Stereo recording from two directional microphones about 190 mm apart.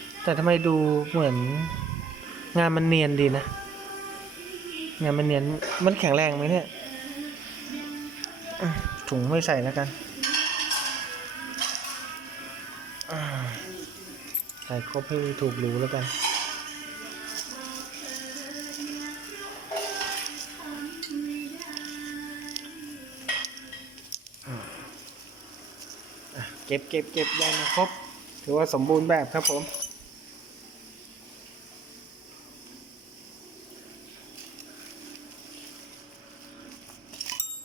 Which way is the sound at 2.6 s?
5° right (ahead or behind).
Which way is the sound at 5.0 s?
5° right (ahead or behind).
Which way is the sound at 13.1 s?
5° right (ahead or behind).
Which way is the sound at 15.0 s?
30° right (ahead or behind).